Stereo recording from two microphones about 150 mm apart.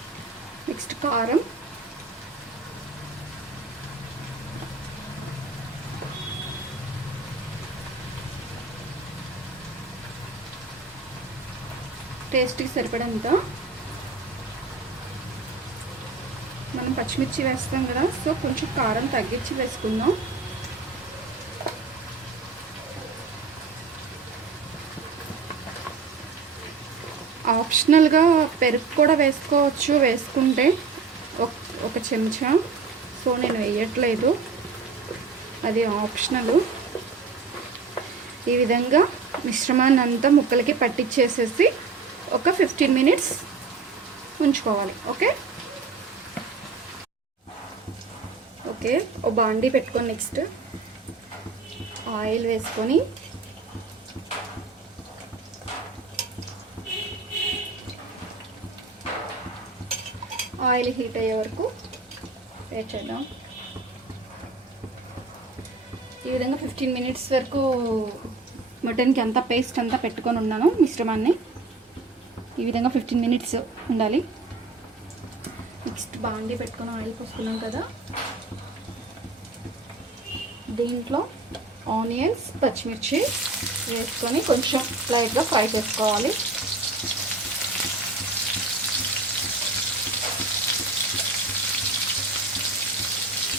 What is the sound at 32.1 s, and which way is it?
Speech, 65° right (ahead or behind).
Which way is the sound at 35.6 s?
55° right (ahead or behind).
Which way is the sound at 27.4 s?
60° right (ahead or behind).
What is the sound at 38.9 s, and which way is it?
Speech, 55° right (ahead or behind).